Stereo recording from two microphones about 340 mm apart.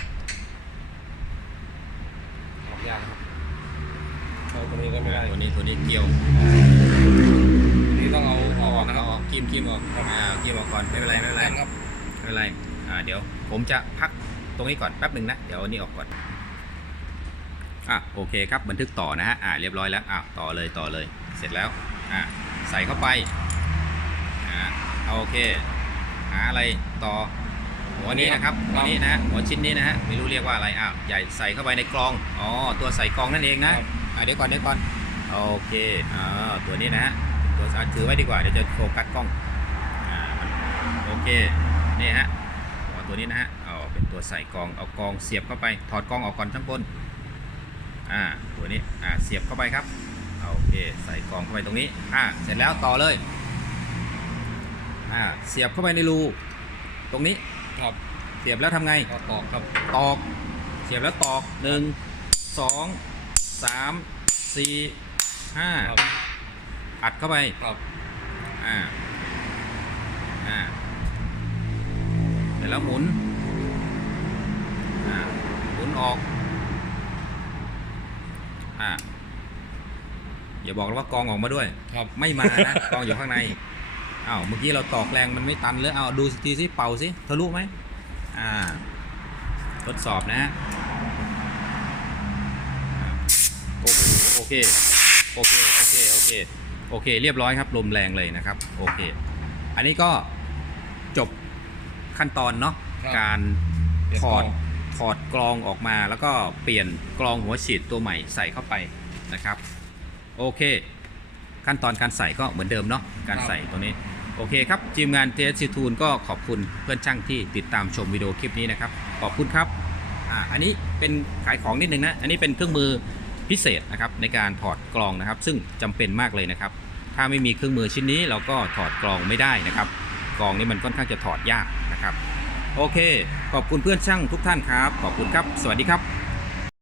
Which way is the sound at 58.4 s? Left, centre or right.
Centre.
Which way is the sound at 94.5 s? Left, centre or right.
Centre.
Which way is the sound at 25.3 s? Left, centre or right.
Centre.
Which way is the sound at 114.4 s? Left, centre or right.
Centre.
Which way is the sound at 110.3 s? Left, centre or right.
Centre.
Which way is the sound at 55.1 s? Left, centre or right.
Centre.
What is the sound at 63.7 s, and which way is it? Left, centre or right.
Speech, centre.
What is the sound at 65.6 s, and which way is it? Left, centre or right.
Speech, centre.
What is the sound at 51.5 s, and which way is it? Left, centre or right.
Speech, centre.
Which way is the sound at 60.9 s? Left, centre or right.
Centre.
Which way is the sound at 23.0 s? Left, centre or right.
Centre.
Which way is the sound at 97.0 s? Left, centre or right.
Centre.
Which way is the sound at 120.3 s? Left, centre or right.
Centre.